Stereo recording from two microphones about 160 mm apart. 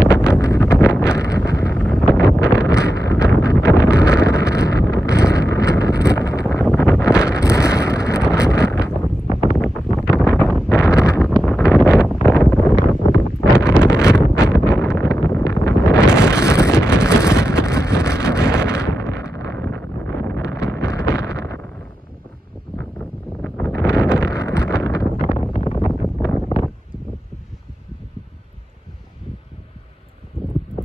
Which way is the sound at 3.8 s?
20° left (ahead or behind).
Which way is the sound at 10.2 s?
15° left (ahead or behind).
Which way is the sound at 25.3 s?
40° left (ahead or behind).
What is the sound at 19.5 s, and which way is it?
Wind noise, 10° left (ahead or behind).